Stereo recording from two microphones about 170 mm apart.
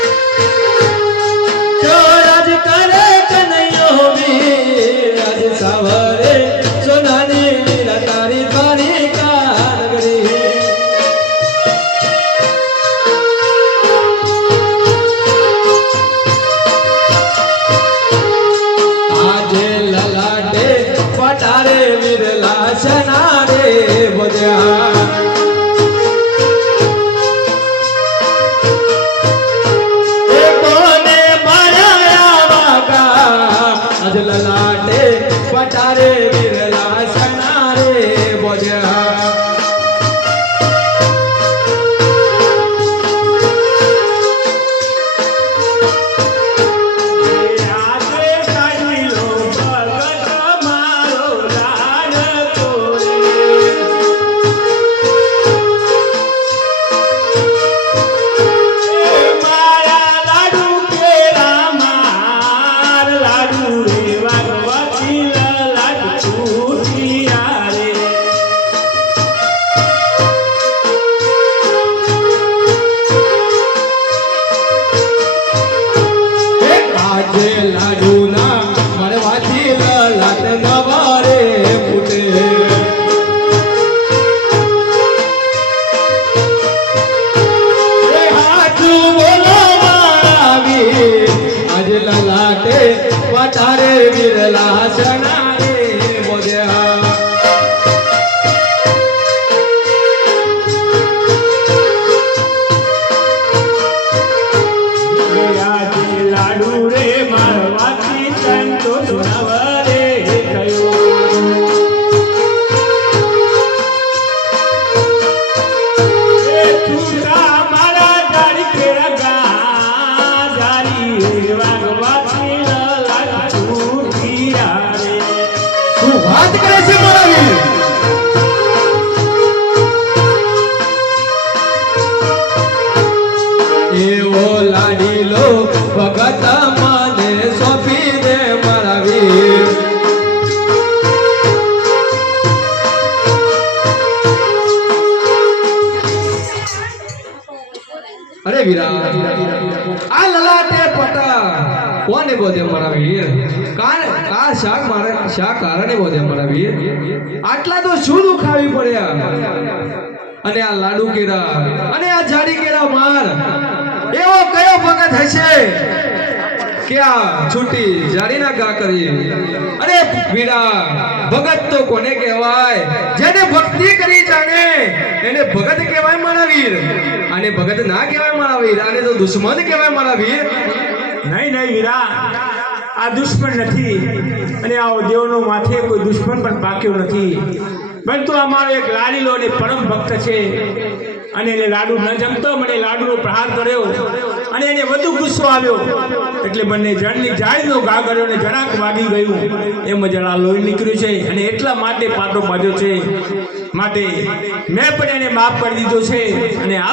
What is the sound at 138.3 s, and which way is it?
Music, 20° left (ahead or behind).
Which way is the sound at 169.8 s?
35° left (ahead or behind).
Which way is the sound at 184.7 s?
25° left (ahead or behind).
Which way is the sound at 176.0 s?
25° left (ahead or behind).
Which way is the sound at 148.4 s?
25° left (ahead or behind).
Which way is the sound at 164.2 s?
25° left (ahead or behind).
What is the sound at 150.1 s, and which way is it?
Music, 20° left (ahead or behind).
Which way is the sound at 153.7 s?
25° left (ahead or behind).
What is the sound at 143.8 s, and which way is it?
Keyboard, 20° left (ahead or behind).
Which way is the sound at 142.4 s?
20° left (ahead or behind).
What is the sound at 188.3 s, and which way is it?
A man's voice, 25° left (ahead or behind).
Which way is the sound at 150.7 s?
25° left (ahead or behind).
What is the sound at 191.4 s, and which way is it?
A man's voice, 30° left (ahead or behind).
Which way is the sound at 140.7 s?
25° left (ahead or behind).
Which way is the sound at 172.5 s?
30° left (ahead or behind).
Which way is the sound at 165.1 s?
25° left (ahead or behind).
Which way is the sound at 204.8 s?
25° left (ahead or behind).